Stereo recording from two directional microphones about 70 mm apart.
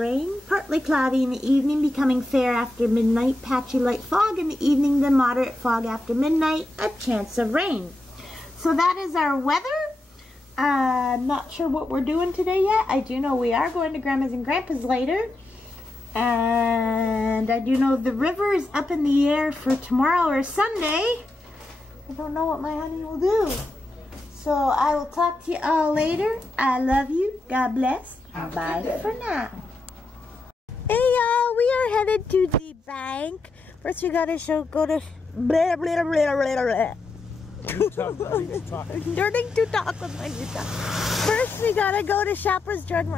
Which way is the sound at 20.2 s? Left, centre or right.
Centre.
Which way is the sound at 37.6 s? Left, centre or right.
Left.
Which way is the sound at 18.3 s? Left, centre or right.
Centre.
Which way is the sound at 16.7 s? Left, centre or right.
Centre.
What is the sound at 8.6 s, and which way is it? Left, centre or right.
A woman's voice, centre.